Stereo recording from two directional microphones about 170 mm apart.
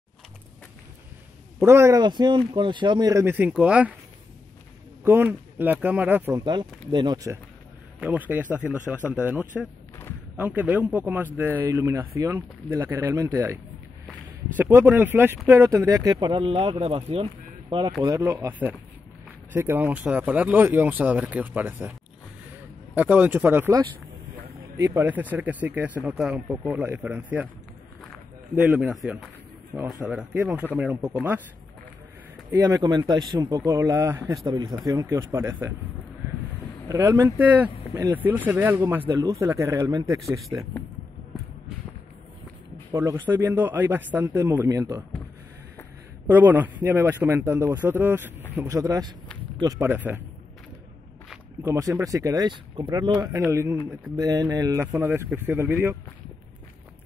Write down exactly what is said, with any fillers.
Prueba de grabación con el Xiaomi Redmi cinco A con la cámara frontal de noche. Vemos que ya está haciéndose bastante de noche, aunque veo un poco más de iluminación de la que realmente hay. Se puede poner el flash, pero tendría que parar la grabación para poderlo hacer. Así que vamos a pararlo y vamos a ver qué os parece. Acabo de enchufar el flash y parece ser que sí que se nota un poco la diferencia de iluminación. Vamos a ver aquí, vamos a caminar un poco más y ya me comentáis un poco la estabilización que os parece. Realmente en el cielo se ve algo más de luz de la que realmente existe. Por lo que estoy viendo hay bastante movimiento. Pero bueno, ya me vais comentando vosotros, vosotras, qué os parece. Como siempre, si queréis comprarlo, en, el, en la zona de descripción del vídeo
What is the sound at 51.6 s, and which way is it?
Speech, 20° right (ahead or behind).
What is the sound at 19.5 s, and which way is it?
Speech, 10° right (ahead or behind).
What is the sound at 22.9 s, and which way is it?
Speech, 10° right (ahead or behind).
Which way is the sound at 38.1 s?
10° right (ahead or behind).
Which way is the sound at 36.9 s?
20° right (ahead or behind).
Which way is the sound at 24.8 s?
15° right (ahead or behind).